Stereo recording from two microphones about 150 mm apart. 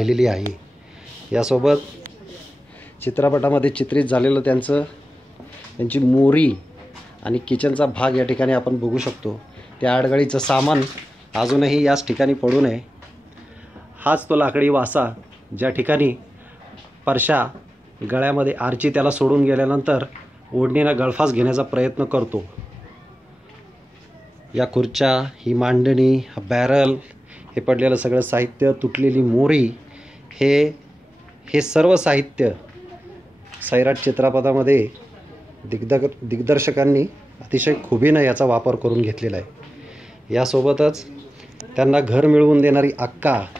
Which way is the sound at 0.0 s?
Centre (ahead or behind).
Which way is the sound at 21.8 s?
10° right (ahead or behind).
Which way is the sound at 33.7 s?
15° right (ahead or behind).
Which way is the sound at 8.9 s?
5° right (ahead or behind).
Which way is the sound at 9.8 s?
5° left (ahead or behind).